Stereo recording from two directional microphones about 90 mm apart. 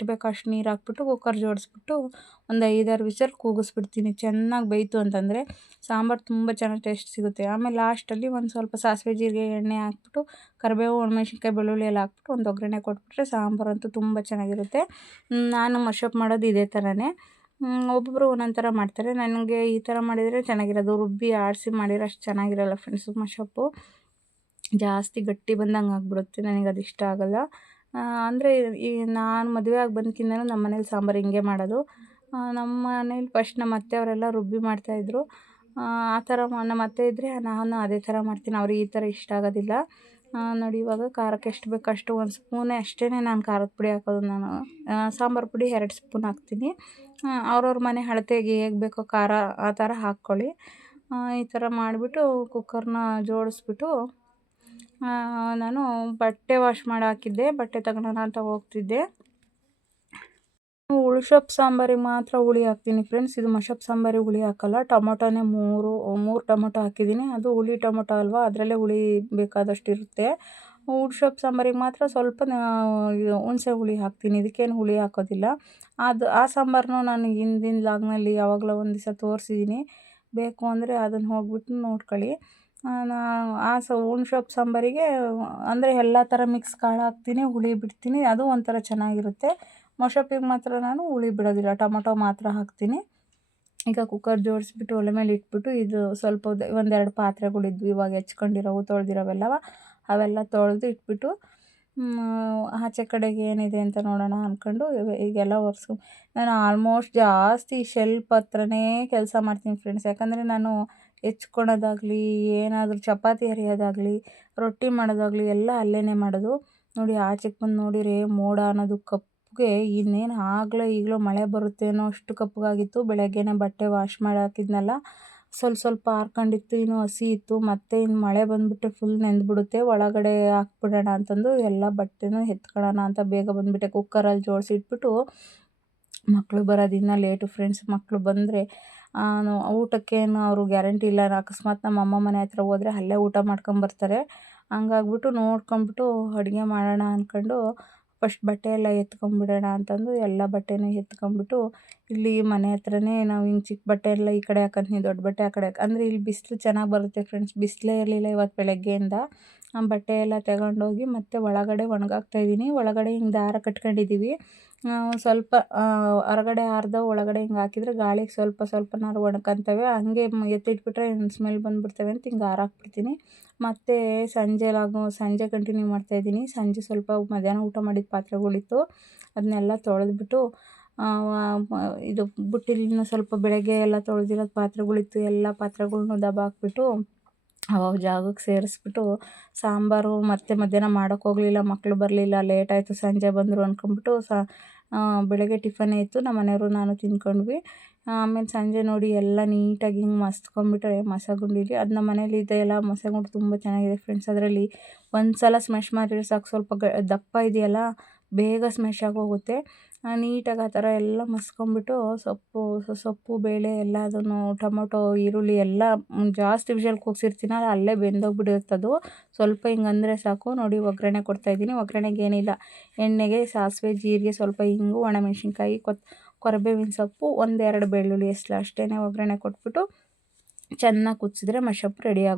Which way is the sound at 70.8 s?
20° right (ahead or behind).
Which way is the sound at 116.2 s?
30° right (ahead or behind).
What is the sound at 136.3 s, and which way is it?
Speech, 25° right (ahead or behind).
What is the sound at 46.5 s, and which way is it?
Speech, 15° right (ahead or behind).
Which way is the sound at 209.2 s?
20° right (ahead or behind).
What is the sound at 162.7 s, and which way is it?
Speech, 25° right (ahead or behind).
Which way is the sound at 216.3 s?
25° right (ahead or behind).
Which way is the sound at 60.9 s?
35° right (ahead or behind).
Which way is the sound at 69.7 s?
30° right (ahead or behind).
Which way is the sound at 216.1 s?
10° right (ahead or behind).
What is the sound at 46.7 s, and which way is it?
Speech, centre (ahead or behind).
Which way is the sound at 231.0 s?
15° right (ahead or behind).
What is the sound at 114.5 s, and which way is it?
Speech, 30° right (ahead or behind).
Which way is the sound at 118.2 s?
20° right (ahead or behind).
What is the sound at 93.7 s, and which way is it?
Speech, 30° right (ahead or behind).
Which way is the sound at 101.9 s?
20° right (ahead or behind).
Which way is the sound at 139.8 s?
30° right (ahead or behind).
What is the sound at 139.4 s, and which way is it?
Speech, 20° right (ahead or behind).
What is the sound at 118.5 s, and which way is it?
Speech, 30° right (ahead or behind).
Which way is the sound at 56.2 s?
15° right (ahead or behind).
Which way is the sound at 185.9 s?
25° right (ahead or behind).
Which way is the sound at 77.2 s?
30° right (ahead or behind).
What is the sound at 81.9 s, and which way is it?
Speech, 30° right (ahead or behind).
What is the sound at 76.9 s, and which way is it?
Speech, 20° right (ahead or behind).